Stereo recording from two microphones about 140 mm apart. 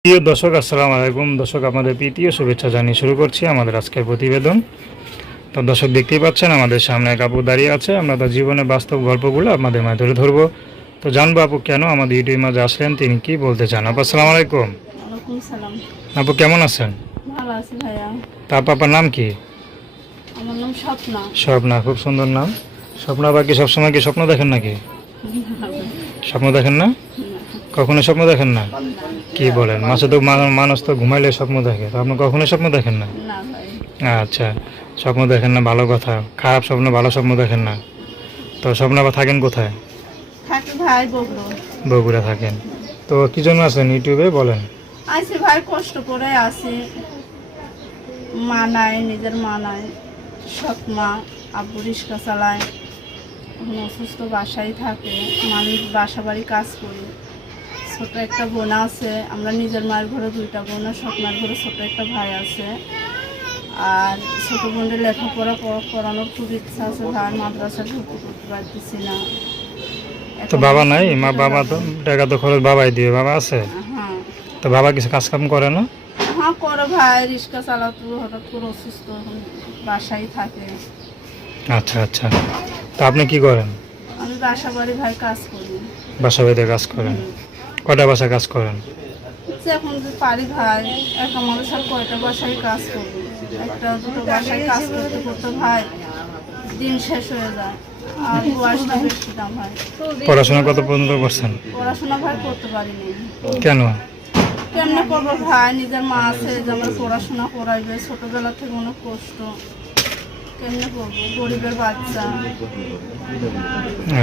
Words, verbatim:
প্রিয় দর্শক আসসালামু আলাইকুম। দর্শক আমাদের প্রীতি ও শুভেচ্ছা জানিয়ে শুরু করছি আমাদের আজকের প্রতিবেদন। তো দর্শক দেখতেই পাচ্ছেন আমাদের সামনে এক আপু দাঁড়িয়ে আছে। আমরা তার জীবনের বাস্তব গল্পগুলো আপনাদের মাঝে তুলে ধরবো। তো জানবো আপু কেন আমাদের ইউটিউব মাঝে আসলেন, তিনি কি বলতে চান। আপু আসসালামু আলাইকুম। ওয়ালাইকুম সালাম। আপু কেমন আছেন? ভালো আছি ভাইয়া। তা আপনার নাম কি? আমার নাম স্বপ্না। স্বপ্না, খুব সুন্দর নাম। স্বপ্না বাকি সবসময় কি স্বপ্ন দেখেন নাকি? স্বপ্ন দেখেন না? কখনো স্বপ্ন দেখেন না? কি বলেন, মাসে তো মানুষ তো ঘুমাইলে স্বপ্ন দেখে, তো আপনি কখনো স্বপ্ন দেখেন না? আচ্ছা, স্বপ্ন দেখেন না, ভালো কথা। খারাপ স্বপ্ন ভালো স্বপ্ন দেখেন না। তো স্বপ্ন আবার থাকেন কোথায়? বগুড়া থাকেন। তো কি জন্য আছেন ইউটিউবে বলেন? আছি ভাই, কষ্ট করে আছি, মা নাই, নিজের মা নাই, সৎ মা, আব্বু রিক্সা চালায়, অসুস্থ, বাসায় থাকে, মানুষ বাসা বাড়ি কাজ করি। ছোট একটা বোন আছে, আমরা নিজের মায়ের ঘরে দুইটা বোন, স্বপ্নার ঘরে ছোট একটা ভাই আছে। আর ছোটো বোনের লেখাপড়া করানোর খুব ইচ্ছা আছে ভাই, মাদ্রাসা ভর্তি করতে পারতেছি না। তো বাবা নাই? মা বাবা তো টাকা তো খরচ বাবাই দিবে। বাবা আছে? হ্যাঁ। তো বাবা কিছু কাজ কাম করে না? হ্যাঁ করে ভাই, রিক্সা চালাতো, হঠাৎ করে অসুস্থ, বাসায় থাকে। আচ্ছা আচ্ছা। তো আপনি কি করেন? আমি বাসা বাড়ি ভাই কাজ করি। বাসা বাড়িতে কাজ করেন? কয়টা বাসায় কাজ করেন? এখন পারি ভাই, এক আমাদের সব কয়টা বাসায় কাজ করি, একটা দুটো বাসায় কাজ করতে করতে ভাই দিন শেষ হয়ে যায়। আর বয়সটা বেশি না ভাই। পড়াশোনা কত পর্যন্ত করছেন? পড়াশোনা ভাই করতে পারিনি। কেন? কেমনে করবো ভাই, নিজের মা আছে যে আমার পড়াশোনা করাইবে, ছোটবেলা থেকে অনেক কষ্ট, কেমনে করবো, গরিবের বাচ্চা।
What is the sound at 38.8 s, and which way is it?
Speech, centre (ahead or behind).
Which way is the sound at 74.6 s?
10° left (ahead or behind).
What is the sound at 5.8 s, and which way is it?
Speech, 15° left (ahead or behind).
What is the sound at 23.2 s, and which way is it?
A man's voice, 15° left (ahead or behind).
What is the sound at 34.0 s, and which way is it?
A man's voice, 5° left (ahead or behind).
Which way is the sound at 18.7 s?
10° left (ahead or behind).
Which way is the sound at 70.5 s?
5° left (ahead or behind).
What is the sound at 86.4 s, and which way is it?
A man's voice, 10° left (ahead or behind).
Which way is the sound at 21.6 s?
15° left (ahead or behind).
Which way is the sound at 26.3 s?
10° left (ahead or behind).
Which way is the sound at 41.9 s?
5° left (ahead or behind).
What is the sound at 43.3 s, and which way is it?
Speech, 25° left (ahead or behind).